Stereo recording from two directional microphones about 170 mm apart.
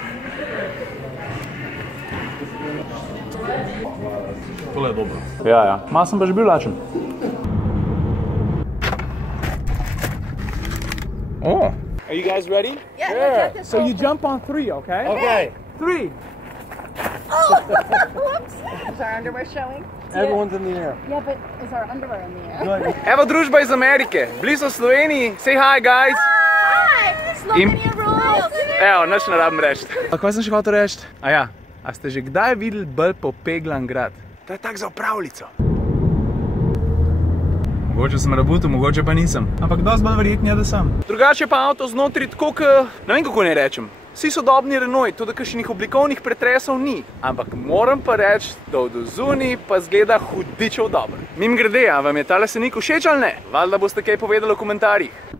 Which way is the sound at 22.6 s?
5° right (ahead or behind).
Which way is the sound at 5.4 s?
5° right (ahead or behind).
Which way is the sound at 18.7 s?
5° right (ahead or behind).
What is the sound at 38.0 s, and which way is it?
Speech, centre (ahead or behind).